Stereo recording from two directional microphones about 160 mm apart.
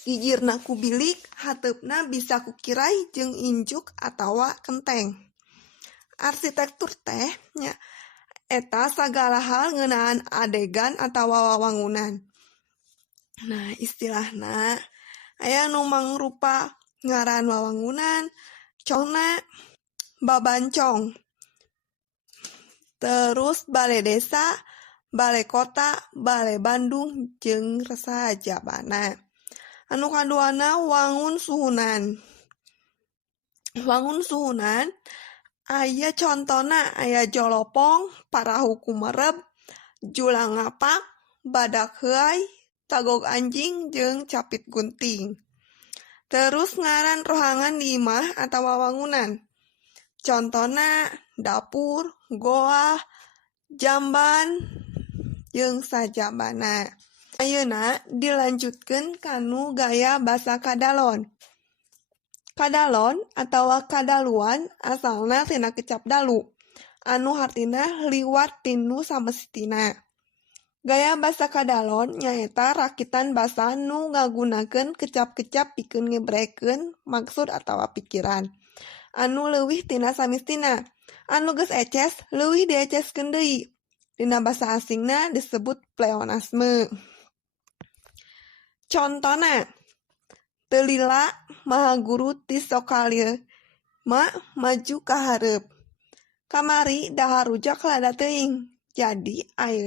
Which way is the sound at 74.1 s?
30° left (ahead or behind).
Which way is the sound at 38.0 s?
30° left (ahead or behind).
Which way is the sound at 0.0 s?
25° left (ahead or behind).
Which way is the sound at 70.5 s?
35° left (ahead or behind).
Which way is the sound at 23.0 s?
45° left (ahead or behind).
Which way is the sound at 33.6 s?
55° left (ahead or behind).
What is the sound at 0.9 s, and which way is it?
Speech, 65° left (ahead or behind).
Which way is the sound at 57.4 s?
25° left (ahead or behind).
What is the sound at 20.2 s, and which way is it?
A woman's voice, 55° left (ahead or behind).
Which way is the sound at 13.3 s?
45° left (ahead or behind).